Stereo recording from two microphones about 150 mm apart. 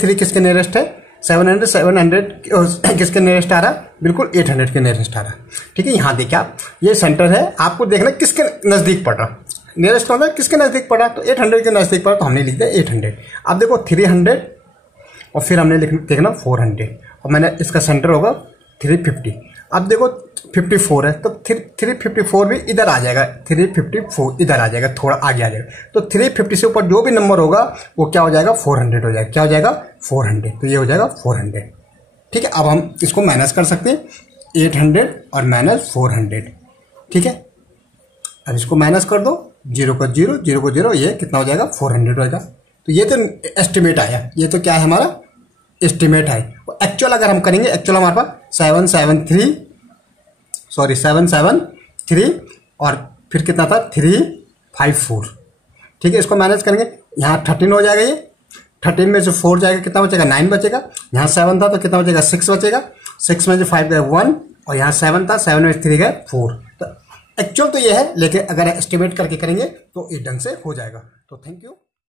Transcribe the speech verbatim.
Three किसके nearest है, seven hundred seven hundred किसके नियरेस्ट आ रहा है, बिल्कुल एट हंड्रेड के नियरेस्ट आ रहा है। ठीक है, यहाँ देखिए आप, ये सेंटर है, आपको देखना किसके नजदीक पड़ रहा, नियरेस्ट मतलब किसके नजदीक पड़ा, तो एट हंड्रेड के नजदीक पड़ा, तो हमने लिख दिया एट हंड्रेड। अब देखो थ्री हंड्रेड और फिर हमने देखना फोर हंड्रेड, और मैंने इसका सेंटर होगा थ्री फिफ्टी। अब देखो फिफ्टी फोर है, तो थ्री फिफ्टी फोर भी इधर आ जाएगा, थ्री फिफ्टी फोर इधर आ जाएगा, थोड़ा आगे आ जाएगा, तो थ्री फिफ्टी से ऊपर जो भी नंबर होगा वो क्या हो जाएगा, फोर हंड्रेड हो जाएगा। क्या हो जाएगा, फोर हंड्रेड, तो ये हो जाएगा फोर हंड्रेड। ठीक है, अब हम इसको माइनस कर सकते हैं, एट हंड्रेड और माइनस फोर हंड्रेड। ठीक है, अब इसको माइनस कर दो, जीरो को जीरो, जीरो को जीरो, ये कितना हो जाएगा, फोर हंड्रेड हो जाएगा। तो ये तो एस्टिमेट आया, ये तो क्या है हमारा एस्टिमेट है। एक्चुअल अगर हम करेंगे, एक्चुअल हमारे पास seven seven three sorry seven seven three और फिर कितना था, थ्री फाइव फोर। ठीक है, इसको मैनेज करेंगे, यहाँ थर्टीन हो जाएगा, ये थर्टीन में से फोर जाएगा, कितना बचेगा, नाइन बचेगा। यहाँ सेवन था तो कितना बचेगा, सिक्स बचेगा, सिक्स में से फाइव गए वन, और यहाँ सेवन था, सेवन में से थ्री गए फोर। तो एक्चुअल तो ये है, लेकिन अगर एस्टिमेट करके करेंगे तो एक ढंग से हो जाएगा। तो थैंक यू।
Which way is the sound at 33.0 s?
60° left (ahead or behind).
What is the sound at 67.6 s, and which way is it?
Speech, 35° left (ahead or behind).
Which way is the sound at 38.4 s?
35° left (ahead or behind).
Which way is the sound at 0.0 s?
20° left (ahead or behind).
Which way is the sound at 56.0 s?
25° left (ahead or behind).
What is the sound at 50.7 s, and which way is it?
Speech, 30° left (ahead or behind).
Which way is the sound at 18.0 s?
10° left (ahead or behind).